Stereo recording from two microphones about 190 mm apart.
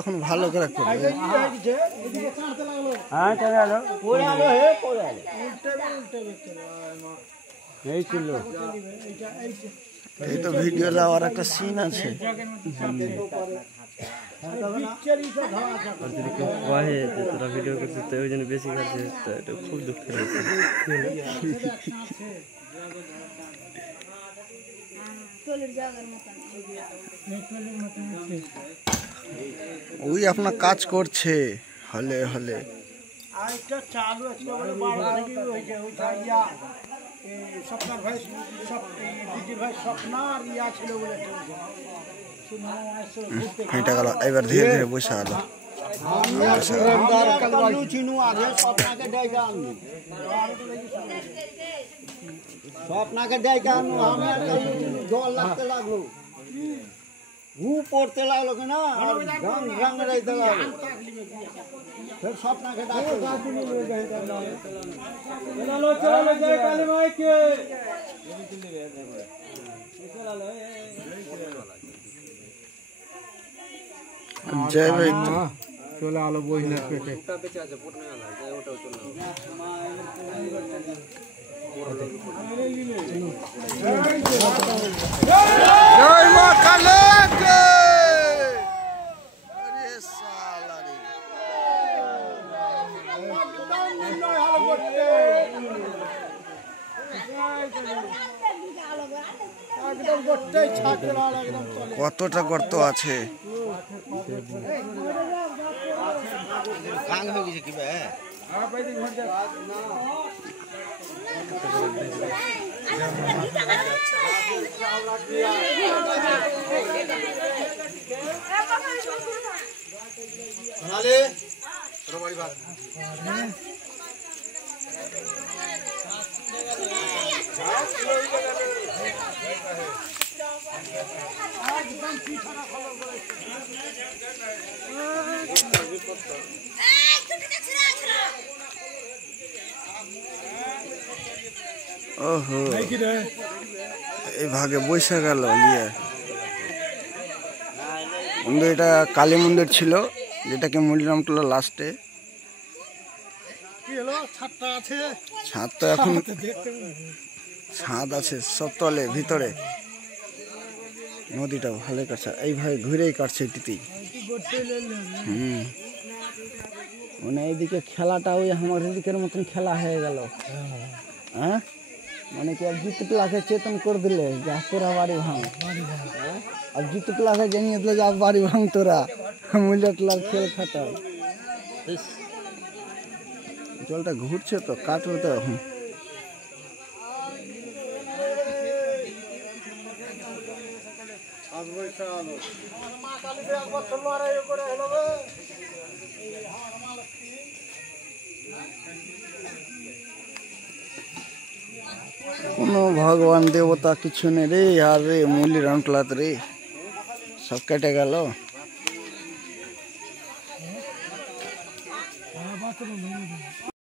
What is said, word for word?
এখন ভালো করে করবে হ্যাঁ চলে আলো পড়ে আলো হে পড়ে আলো উল্টে উল্টে চলো এই ছিল এই তো ভিডিও লাওয়ার একটা সিন আছে ওহে তোরা ভিডিও করছিস তো ওইজন্য বেশি খাচ্ছে তো এটা খুব দুঃখ হচ্ছে ওই আপনার কাজ করছে হলে হলে আরেকটা চালু আছে বড় বড় লাগি হইছে ওই থাইয়া এই স্বপ্নার ভাই সব দিদির ভাই স্বপ্নার ইয়া ছিল বলে এটা গেল এবার ধীরে ধীরে বসে আলো দরকার কালু চিনু আগে স্বপ্নাকে ডাইকা আনু স্বপ্নাকে ডাইকা আনু আমি আর জল লাগতে লাগলো हूँ पड़ते लागलो कि ना रंग रंग रहते लागलो फिर सपना के डाके चलो चलो जय काली माई के जय भाई चलो आलो बोहिना पेटे ओटा पे चाचा पुट में आला जय ओटा चलो जय मां काली কতটা গর্ত আছে ओहो এই ভাগে বৈশা গেল নিয়ে মন্দির এটা কালী মন্দির ছিল যেটাকে মূল্যরাম টুলো লাস্টে কি হলো ছাদটা আছে ছাদ তো এখন ছাদ আছে সব তলে ভিতরে নদীটা ভালো কাছে এই ভাই ঘুরেই কাটছে এটিতেই হুম মানে এইদিকে খেলাটা ওই আমার এদিকের মতন খেলা হয়ে গেল হ্যাঁ মানে কি अब जीत प्लाके चेतन कर दिले जा तोरा बाड़ी भांग अब जीत प्लाके जानिए दिले जा बाड़ी भांग तोरा मूल्य प्लाक खेल खत्म জলটা ঘুরছে তো কাটলো তো এখন আজ বৈশা আলো মা কালী বে একবার চলো আর এই করে হলো বে এই হার মালতি কোনো ভগবান দেবতা কিছু নেই রে यार रे मूल्य रामटलात रे सब केटे गেল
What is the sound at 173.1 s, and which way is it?
Speech, 25° right (ahead or behind).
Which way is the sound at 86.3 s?
10° left (ahead or behind).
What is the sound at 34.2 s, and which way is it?
Speech, 30° right (ahead or behind).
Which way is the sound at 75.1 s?
40° right (ahead or behind).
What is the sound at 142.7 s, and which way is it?
Speech, 35° right (ahead or behind).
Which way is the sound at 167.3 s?
35° right (ahead or behind).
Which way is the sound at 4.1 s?
15° right (ahead or behind).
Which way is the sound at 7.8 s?
30° right (ahead or behind).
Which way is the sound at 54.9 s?
45° right (ahead or behind).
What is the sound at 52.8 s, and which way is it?
Speech, 40° right (ahead or behind).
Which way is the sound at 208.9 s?
50° left (ahead or behind).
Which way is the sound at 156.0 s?
35° right (ahead or behind).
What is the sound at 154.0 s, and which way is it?
Speech, 5° right (ahead or behind).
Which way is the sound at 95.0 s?
30° right (ahead or behind).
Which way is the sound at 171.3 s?
30° right (ahead or behind).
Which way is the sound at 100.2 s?
30° right (ahead or behind).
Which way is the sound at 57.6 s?
35° right (ahead or behind).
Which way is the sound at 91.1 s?
35° right (ahead or behind).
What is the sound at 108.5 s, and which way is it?
Speech, 45° right (ahead or behind).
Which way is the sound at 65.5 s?
30° right (ahead or behind).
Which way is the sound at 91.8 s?
35° right (ahead or behind).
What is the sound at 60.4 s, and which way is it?
Speech, 30° right (ahead or behind).